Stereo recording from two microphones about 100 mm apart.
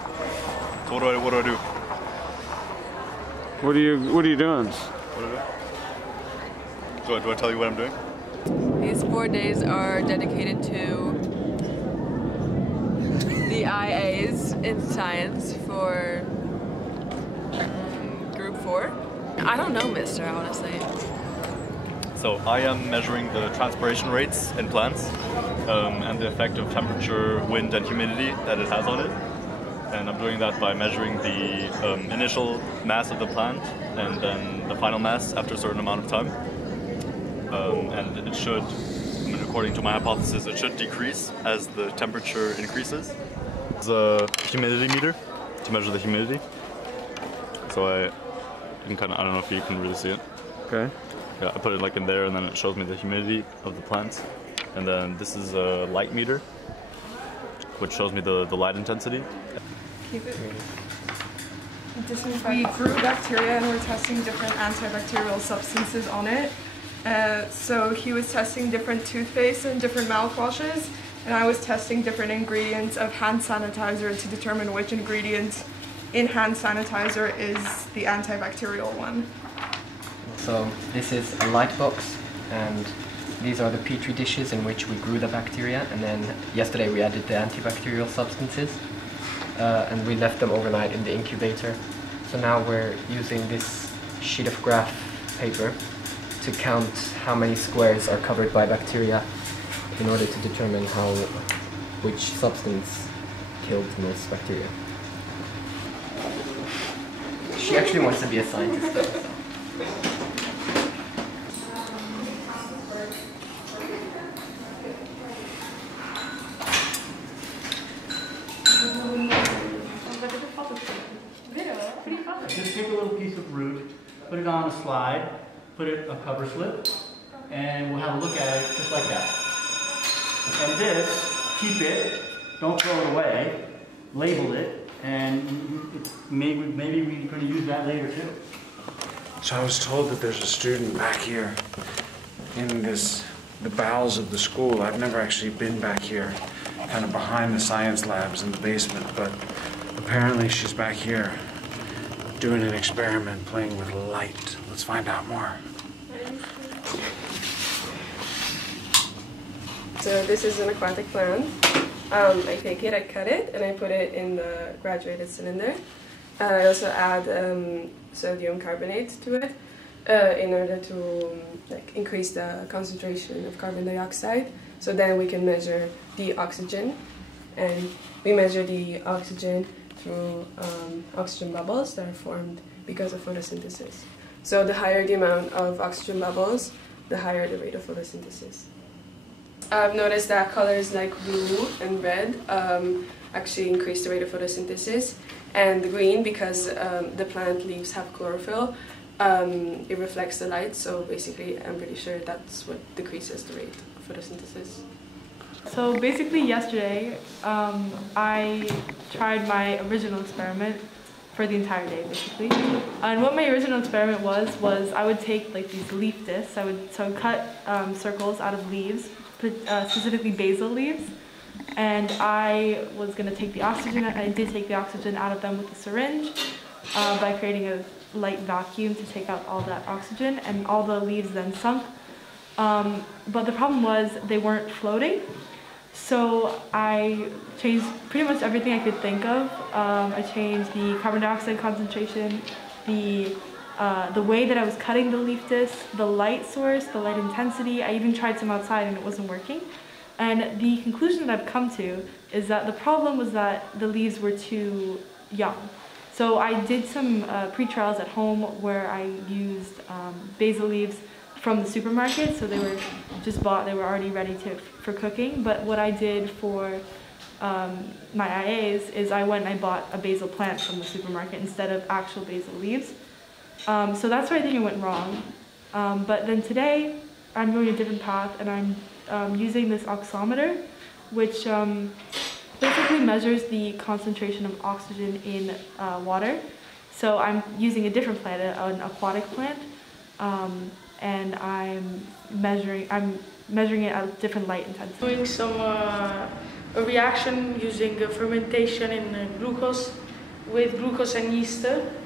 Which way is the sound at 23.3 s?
5° left (ahead or behind).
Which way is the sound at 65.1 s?
5° left (ahead or behind).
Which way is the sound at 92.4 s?
10° left (ahead or behind).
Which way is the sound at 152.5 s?
Centre (ahead or behind).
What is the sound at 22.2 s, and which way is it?
Speech, 15° left (ahead or behind).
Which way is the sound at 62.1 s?
20° left (ahead or behind).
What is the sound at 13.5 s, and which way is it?
Speech, 5° right (ahead or behind).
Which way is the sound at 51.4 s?
40° left (ahead or behind).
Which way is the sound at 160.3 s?
20° left (ahead or behind).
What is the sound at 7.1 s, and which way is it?
Speech, 5° left (ahead or behind).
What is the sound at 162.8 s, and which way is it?
A woman's voice, 20° left (ahead or behind).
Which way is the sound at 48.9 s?
45° left (ahead or behind).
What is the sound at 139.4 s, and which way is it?
Speech, centre (ahead or behind).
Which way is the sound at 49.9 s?
35° left (ahead or behind).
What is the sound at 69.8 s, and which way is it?
A woman's voice, 5° left (ahead or behind).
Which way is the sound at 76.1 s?
5° left (ahead or behind).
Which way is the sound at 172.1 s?
25° left (ahead or behind).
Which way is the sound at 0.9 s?
5° left (ahead or behind).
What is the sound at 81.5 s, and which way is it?
A woman's voice, 5° left (ahead or behind).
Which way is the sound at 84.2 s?
Centre (ahead or behind).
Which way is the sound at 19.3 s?
Centre (ahead or behind).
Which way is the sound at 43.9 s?
30° left (ahead or behind).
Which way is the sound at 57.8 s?
35° left (ahead or behind).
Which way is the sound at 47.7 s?
30° left (ahead or behind).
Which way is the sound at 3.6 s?
10° right (ahead or behind).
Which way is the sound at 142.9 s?
Centre (ahead or behind).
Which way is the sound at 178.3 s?
25° left (ahead or behind).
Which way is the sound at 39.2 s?
5° left (ahead or behind).